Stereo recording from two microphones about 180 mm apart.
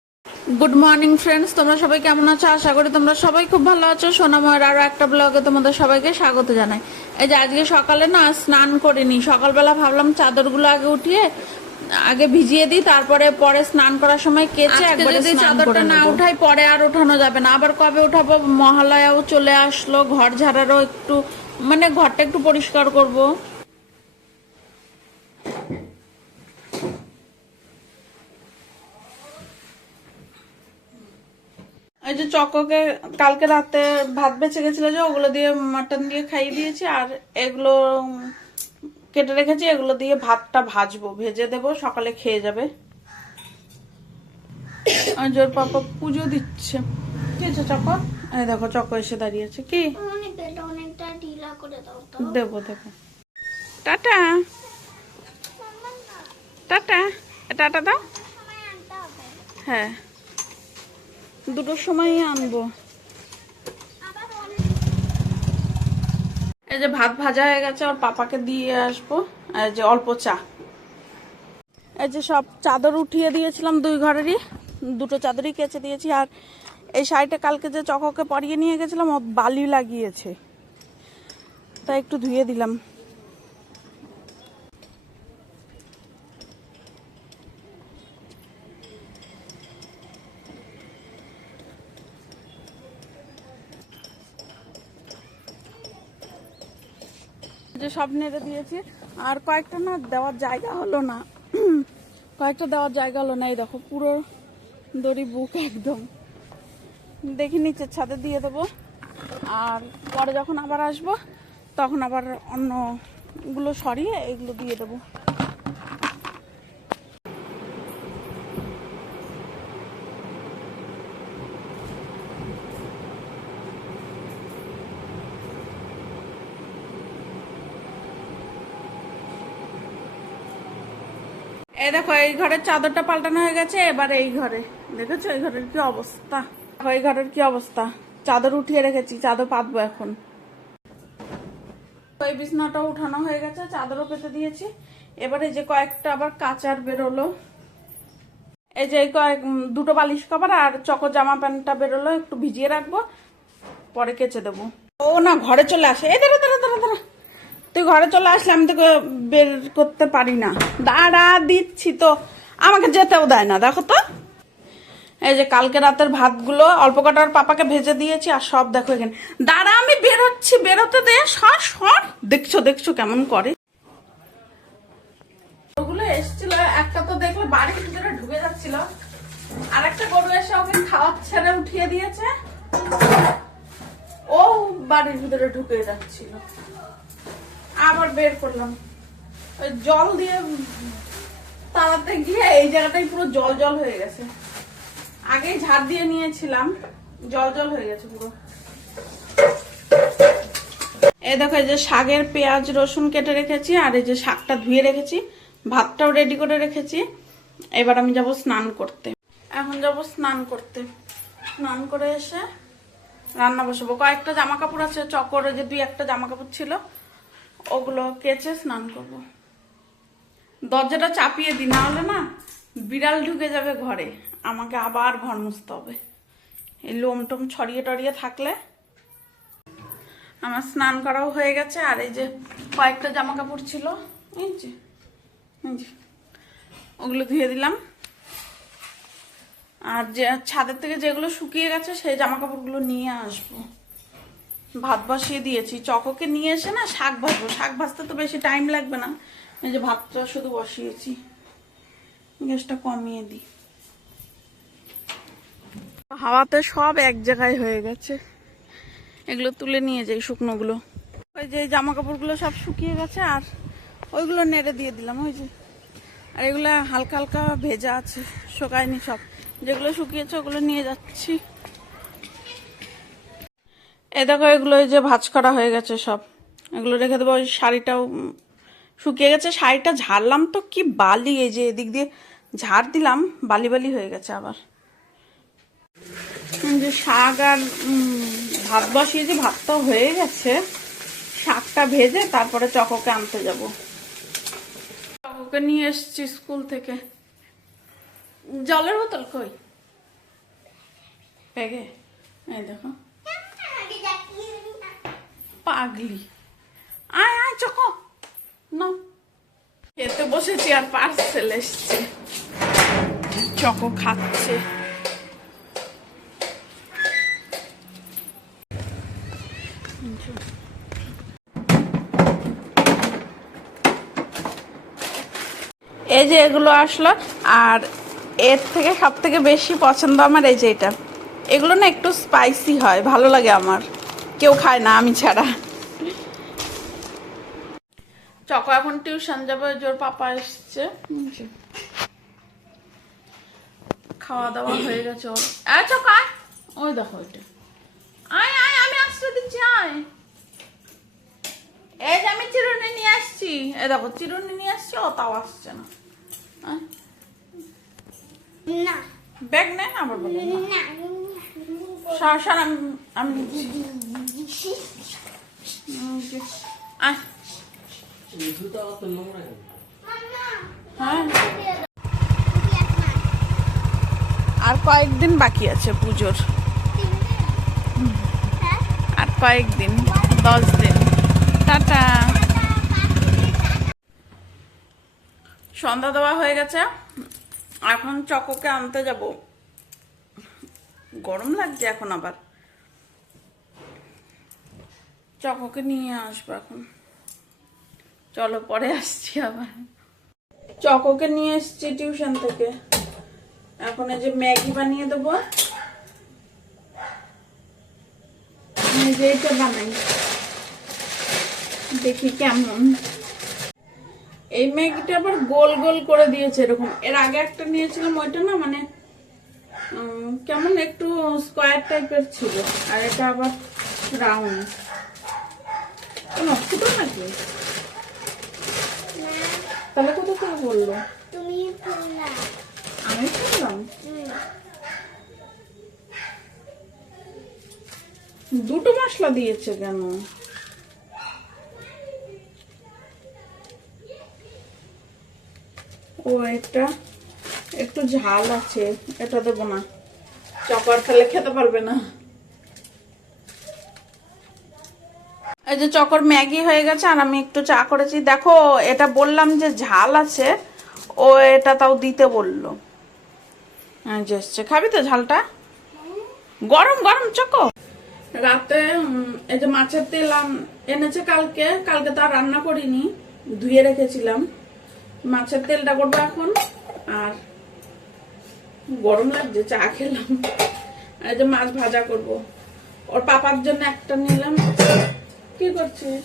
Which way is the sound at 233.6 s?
10° left (ahead or behind).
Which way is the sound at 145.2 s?
Centre (ahead or behind).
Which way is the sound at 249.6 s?
30° left (ahead or behind).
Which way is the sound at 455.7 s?
Centre (ahead or behind).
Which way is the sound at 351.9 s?
5° right (ahead or behind).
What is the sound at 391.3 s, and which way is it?
A woman's voice, centre (ahead or behind).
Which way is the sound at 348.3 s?
5° left (ahead or behind).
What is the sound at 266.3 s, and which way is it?
Speech, 25° left (ahead or behind).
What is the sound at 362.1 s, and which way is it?
A woman's voice, 5° right (ahead or behind).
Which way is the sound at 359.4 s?
Centre (ahead or behind).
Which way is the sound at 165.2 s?
10° right (ahead or behind).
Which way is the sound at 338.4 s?
5° left (ahead or behind).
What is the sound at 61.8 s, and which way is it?
Speech, 10° left (ahead or behind).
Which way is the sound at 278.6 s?
10° right (ahead or behind).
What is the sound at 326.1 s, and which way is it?
A woman's voice, 10° right (ahead or behind).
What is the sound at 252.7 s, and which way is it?
A woman's voice, 5° left (ahead or behind).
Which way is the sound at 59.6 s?
Centre (ahead or behind).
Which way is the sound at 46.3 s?
Centre (ahead or behind).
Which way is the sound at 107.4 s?
10° right (ahead or behind).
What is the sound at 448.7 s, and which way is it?
A woman's voice, centre (ahead or behind).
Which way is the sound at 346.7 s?
30° left (ahead or behind).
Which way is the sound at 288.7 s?
10° left (ahead or behind).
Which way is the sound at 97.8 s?
5° left (ahead or behind).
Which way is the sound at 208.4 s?
Centre (ahead or behind).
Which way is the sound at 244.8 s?
5° right (ahead or behind).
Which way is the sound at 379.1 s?
5° right (ahead or behind).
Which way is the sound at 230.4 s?
5° right (ahead or behind).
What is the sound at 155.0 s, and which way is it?
A woman's voice, 20° left (ahead or behind).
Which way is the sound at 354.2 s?
15° left (ahead or behind).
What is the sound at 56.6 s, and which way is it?
Speech, 5° right (ahead or behind).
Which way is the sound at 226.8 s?
Centre (ahead or behind).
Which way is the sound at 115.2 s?
25° right (ahead or behind).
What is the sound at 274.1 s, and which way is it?
Speech, 5° right (ahead or behind).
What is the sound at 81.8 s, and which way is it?
Speech, centre (ahead or behind).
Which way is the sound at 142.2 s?
20° left (ahead or behind).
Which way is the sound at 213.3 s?
15° right (ahead or behind).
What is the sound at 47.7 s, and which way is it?
A woman's voice, 20° right (ahead or behind).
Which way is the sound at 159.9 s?
15° left (ahead or behind).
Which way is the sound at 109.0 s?
10° right (ahead or behind).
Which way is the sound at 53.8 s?
5° right (ahead or behind).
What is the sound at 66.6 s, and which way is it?
A woman's voice, centre (ahead or behind).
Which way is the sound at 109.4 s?
25° right (ahead or behind).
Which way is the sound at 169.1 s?
10° right (ahead or behind).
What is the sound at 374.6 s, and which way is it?
Speech, 25° right (ahead or behind).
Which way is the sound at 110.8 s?
5° right (ahead or behind).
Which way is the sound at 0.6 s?
55° left (ahead or behind).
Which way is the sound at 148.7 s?
5° left (ahead or behind).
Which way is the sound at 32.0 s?
Centre (ahead or behind).